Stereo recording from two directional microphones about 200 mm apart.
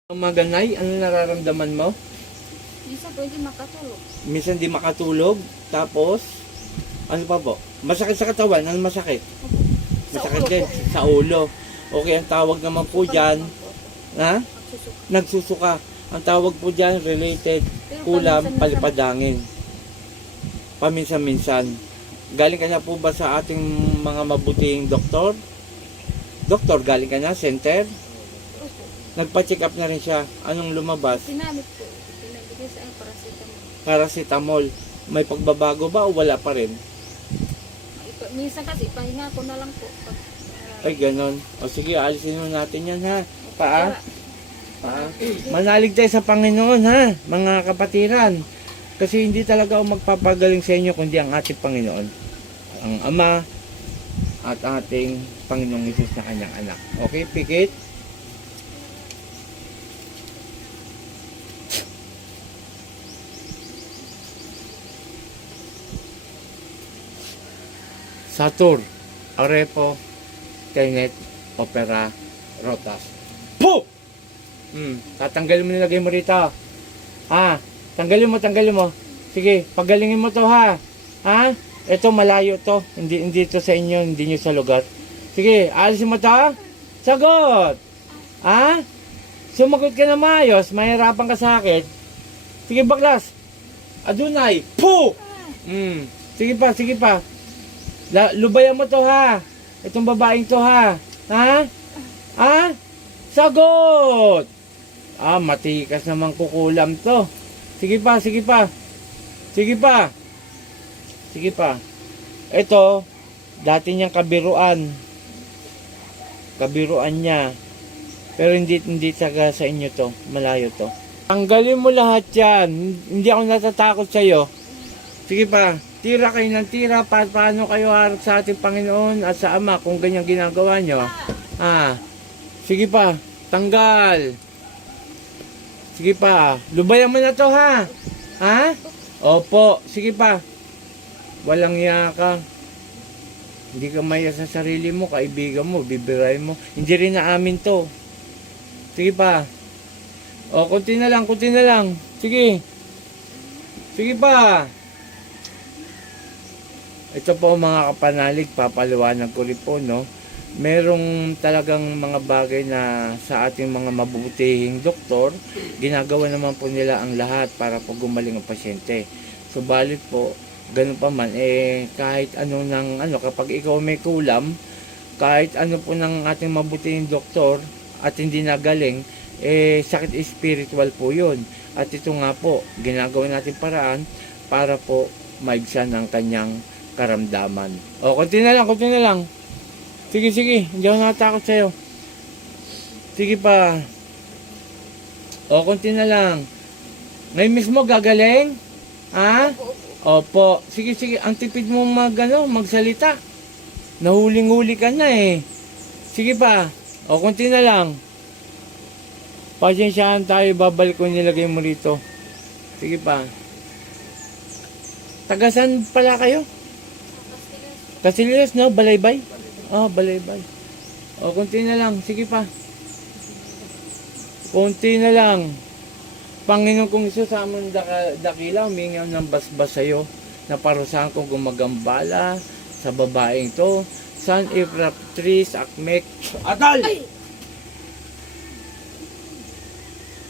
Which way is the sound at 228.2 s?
55° right (ahead or behind).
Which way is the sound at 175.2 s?
50° right (ahead or behind).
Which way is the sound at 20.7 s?
30° right (ahead or behind).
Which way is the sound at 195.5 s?
50° right (ahead or behind).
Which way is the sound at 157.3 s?
50° right (ahead or behind).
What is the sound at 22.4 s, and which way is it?
A man's voice, 30° right (ahead or behind).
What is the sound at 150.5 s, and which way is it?
Speech, 55° right (ahead or behind).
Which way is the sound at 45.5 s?
50° right (ahead or behind).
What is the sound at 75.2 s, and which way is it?
A man's voice, 55° right (ahead or behind).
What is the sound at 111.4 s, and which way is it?
Speech, 35° right (ahead or behind).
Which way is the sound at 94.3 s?
50° right (ahead or behind).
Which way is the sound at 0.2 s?
50° right (ahead or behind).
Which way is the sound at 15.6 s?
30° right (ahead or behind).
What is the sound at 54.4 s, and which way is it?
Speech, 45° right (ahead or behind).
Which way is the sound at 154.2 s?
55° right (ahead or behind).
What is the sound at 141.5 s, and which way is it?
Speech, 55° right (ahead or behind).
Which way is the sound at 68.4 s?
50° right (ahead or behind).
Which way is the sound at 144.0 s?
50° right (ahead or behind).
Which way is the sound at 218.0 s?
45° right (ahead or behind).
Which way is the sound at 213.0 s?
50° right (ahead or behind).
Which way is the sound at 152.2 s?
30° right (ahead or behind).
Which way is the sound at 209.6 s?
35° right (ahead or behind).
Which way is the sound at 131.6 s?
55° right (ahead or behind).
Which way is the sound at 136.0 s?
50° right (ahead or behind).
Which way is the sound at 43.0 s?
40° right (ahead or behind).